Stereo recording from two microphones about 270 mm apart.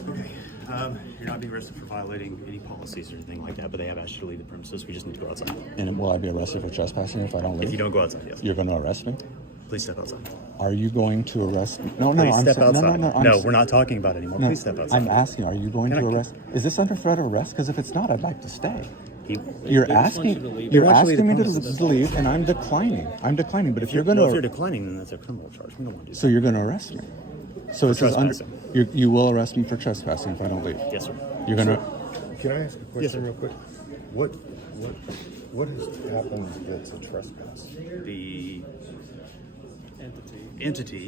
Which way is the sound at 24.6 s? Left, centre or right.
Left.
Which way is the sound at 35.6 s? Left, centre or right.
Centre.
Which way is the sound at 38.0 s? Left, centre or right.
Centre.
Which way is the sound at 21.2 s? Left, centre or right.
Left.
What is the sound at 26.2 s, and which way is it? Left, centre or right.
Speech, left.